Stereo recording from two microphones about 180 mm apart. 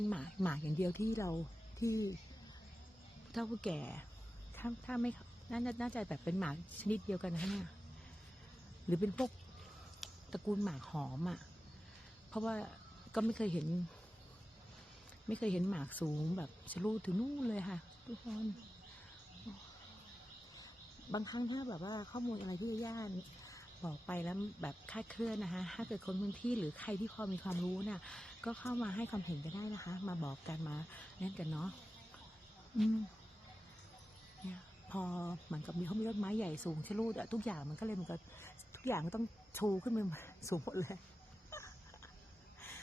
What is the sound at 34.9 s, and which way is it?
Speech, 10° left (ahead or behind).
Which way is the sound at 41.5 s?
15° left (ahead or behind).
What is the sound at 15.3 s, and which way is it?
Speech, 5° left (ahead or behind).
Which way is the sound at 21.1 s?
20° left (ahead or behind).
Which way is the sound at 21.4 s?
20° left (ahead or behind).